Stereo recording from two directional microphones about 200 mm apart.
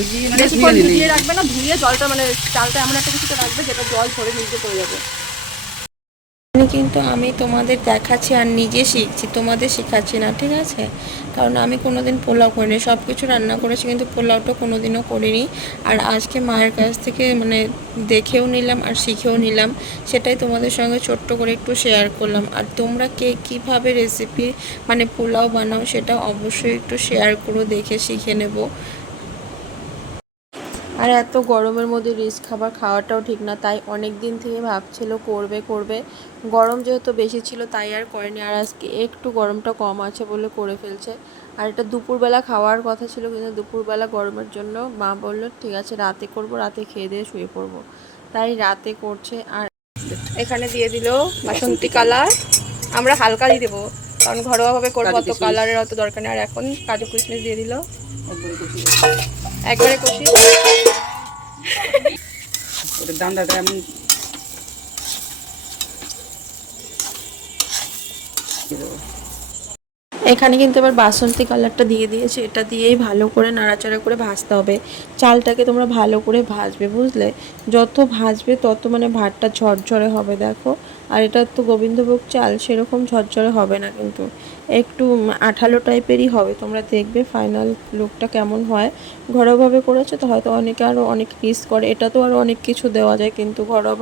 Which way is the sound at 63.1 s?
45° right (ahead or behind).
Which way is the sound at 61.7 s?
5° left (ahead or behind).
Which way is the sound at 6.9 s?
55° right (ahead or behind).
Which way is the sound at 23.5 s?
55° right (ahead or behind).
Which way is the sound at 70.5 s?
35° right (ahead or behind).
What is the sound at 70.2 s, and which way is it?
Speech, 45° right (ahead or behind).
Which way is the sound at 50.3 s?
5° left (ahead or behind).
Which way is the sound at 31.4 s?
35° right (ahead or behind).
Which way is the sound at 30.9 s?
20° right (ahead or behind).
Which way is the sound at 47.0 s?
35° right (ahead or behind).